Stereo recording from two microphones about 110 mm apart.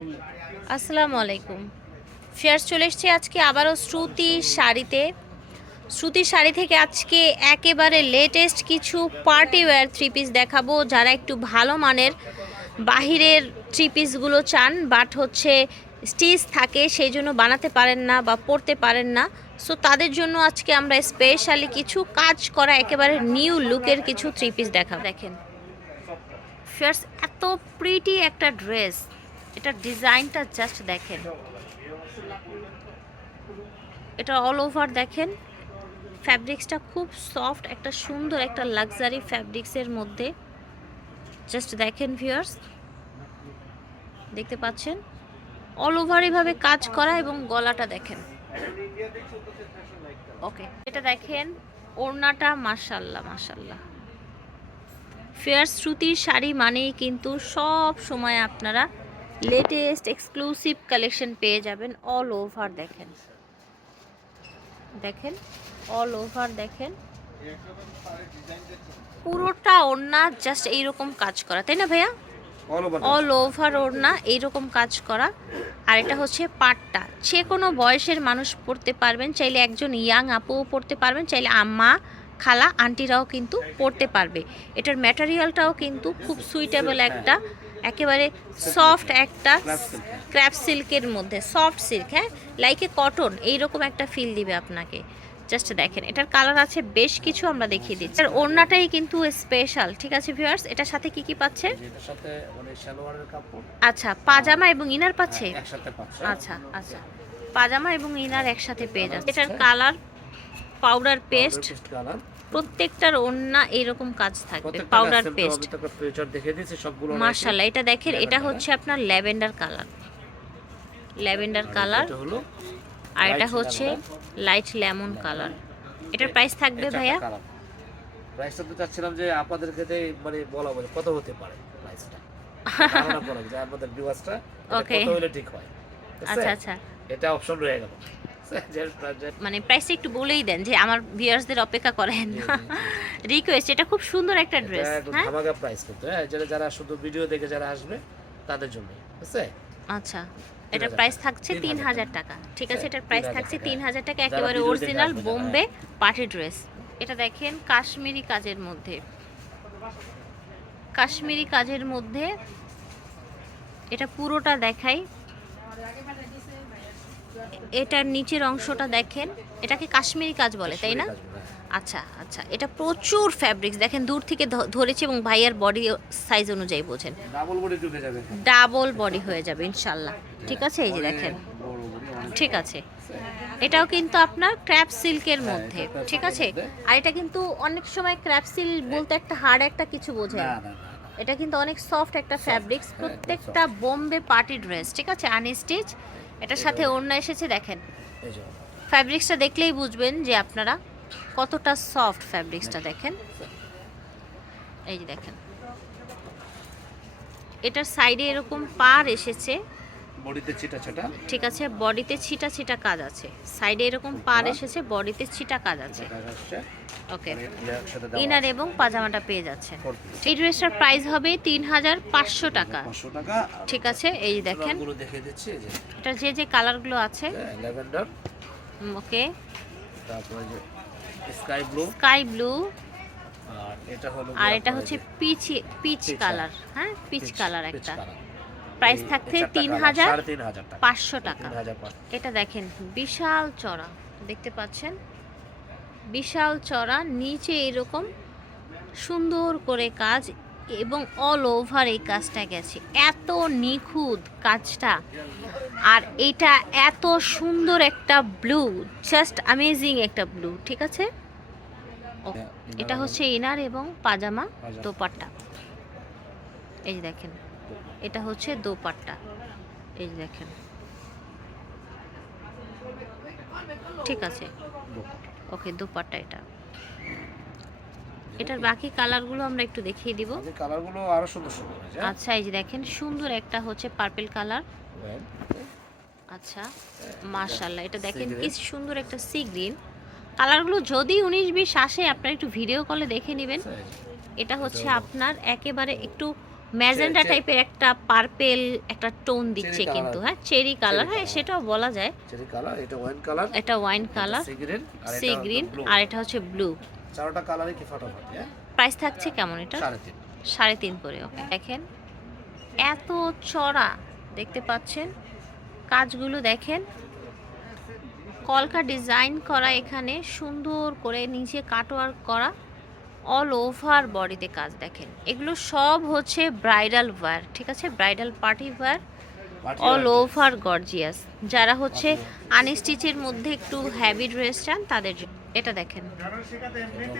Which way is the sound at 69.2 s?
10° right (ahead or behind).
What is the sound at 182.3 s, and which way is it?
A woman's voice, 10° right (ahead or behind).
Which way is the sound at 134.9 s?
15° right (ahead or behind).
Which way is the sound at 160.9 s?
10° right (ahead or behind).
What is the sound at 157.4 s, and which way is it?
Speech, 15° right (ahead or behind).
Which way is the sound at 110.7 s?
10° left (ahead or behind).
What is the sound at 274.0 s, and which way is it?
Speech, 15° right (ahead or behind).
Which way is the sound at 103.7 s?
10° right (ahead or behind).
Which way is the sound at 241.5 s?
5° right (ahead or behind).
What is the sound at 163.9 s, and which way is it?
Speech, 10° right (ahead or behind).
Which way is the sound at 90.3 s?
5° right (ahead or behind).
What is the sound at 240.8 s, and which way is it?
Speech, 20° right (ahead or behind).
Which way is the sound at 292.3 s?
10° right (ahead or behind).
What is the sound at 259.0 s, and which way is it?
A woman's voice, 25° right (ahead or behind).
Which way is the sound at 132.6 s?
10° right (ahead or behind).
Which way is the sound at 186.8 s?
25° left (ahead or behind).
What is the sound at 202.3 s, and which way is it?
A woman's voice, 25° right (ahead or behind).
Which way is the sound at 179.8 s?
30° right (ahead or behind).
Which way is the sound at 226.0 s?
10° right (ahead or behind).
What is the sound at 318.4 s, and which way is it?
A woman's voice, 5° left (ahead or behind).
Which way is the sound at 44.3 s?
5° left (ahead or behind).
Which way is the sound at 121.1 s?
Centre (ahead or behind).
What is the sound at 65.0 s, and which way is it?
A woman's voice, 20° right (ahead or behind).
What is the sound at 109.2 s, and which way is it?
A woman's voice, centre (ahead or behind).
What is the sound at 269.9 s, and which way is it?
Speech, 15° right (ahead or behind).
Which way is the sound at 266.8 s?
15° right (ahead or behind).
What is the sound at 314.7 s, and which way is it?
Speech, 15° right (ahead or behind).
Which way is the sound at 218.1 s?
20° right (ahead or behind).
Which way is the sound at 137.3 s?
Centre (ahead or behind).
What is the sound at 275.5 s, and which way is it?
Speech, 10° right (ahead or behind).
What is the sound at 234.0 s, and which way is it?
Speech, 15° right (ahead or behind).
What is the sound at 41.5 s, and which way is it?
A woman's voice, centre (ahead or behind).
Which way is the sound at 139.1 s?
5° right (ahead or behind).